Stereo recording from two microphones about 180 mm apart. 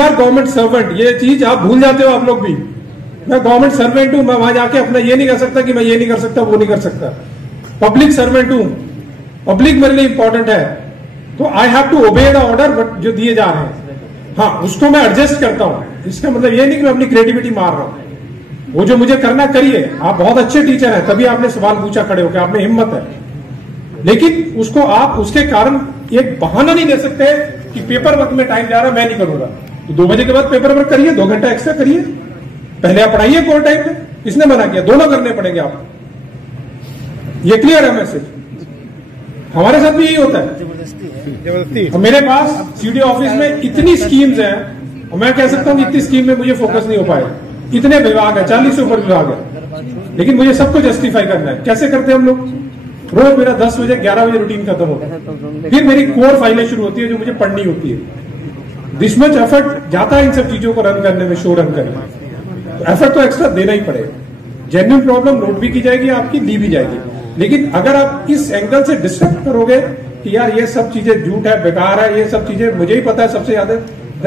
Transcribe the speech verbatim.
Government servant, ये चीज आप भूल जाते हो आप लोग भी। मैं गवर्नमेंट सर्वेंट हूं, मैं वहां जाके अपना ये नहीं कर सकता कि मैं ये नहीं कर सकता वो नहीं कर सकता। पब्लिक सर्वेंट हूं, पब्लिक मेरे लिए इंपॉर्टेंट है, तो I have to obey the order but जो दिए जा रहे हैं। हाँ, उसको मैं एडजस्ट करता हूं। इसका मतलब ये नहीं कि मैं अपनी क्रिएटिविटी मार रहा हूं। वो जो मुझे करना करिए, आप बहुत अच्छे टीचर हैं, तभी आपने सवाल पूछा खड़े होकर, आप में हिम्मत है। लेकिन उसको आप उसके कारण एक बहाना नहीं दे सकते कि पेपर वर्क में टाइम जा रहा है, मैं नहीं करूंगा। तो दो बजे के बाद पेपर वर्क करिए, दो घंटा एक्स्ट्रा करिए, पहले आप पढ़ाइए कोर टाइम में। किसने मना किया? दोनों करने पड़ेंगे आपको। ये क्लियर है मैसेज? हमारे साथ भी यही होता है जबरदस्ती। मेरे पास सीडी ऑफिस में इतनी स्कीम्स हैं, और मैं कह सकता हूं कि इतनी स्कीम में मुझे फोकस नहीं हो पाया। इतने विभाग है, चालीस से ऊपर विभाग है, लेकिन मुझे सबको जस्टिफाई करना है। कैसे करते हैं हम लोग? रोज मेरा दस बजे ग्यारह बजे रूटीन खत्म होता है, फिर मेरी कोर फाइलें शुरू होती है जो मुझे पढ़नी होती है। दिस मच एफर्ट जाता है इन सब चीजों को रन करने में, शो रन करने में, तो एफर्ट तो एक्स्ट्रा देना ही पड़ेगा। जेन्युइन प्रॉब्लम नोट भी की जाएगी, आपकी ली भी जाएगी। लेकिन अगर आप इस एंगल से डिस्टर्ब करोगे कि यार ये सब चीजें झूठ है, बेकार है, ये सब चीजें मुझे ही पता है सबसे ज्यादा,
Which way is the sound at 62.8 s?
Centre (ahead or behind).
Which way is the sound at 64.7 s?
Centre (ahead or behind).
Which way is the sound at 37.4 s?
Centre (ahead or behind).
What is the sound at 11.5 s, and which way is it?
A man's voice, centre (ahead or behind).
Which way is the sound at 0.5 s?
Centre (ahead or behind).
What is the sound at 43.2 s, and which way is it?
A man's voice, 40° right (ahead or behind).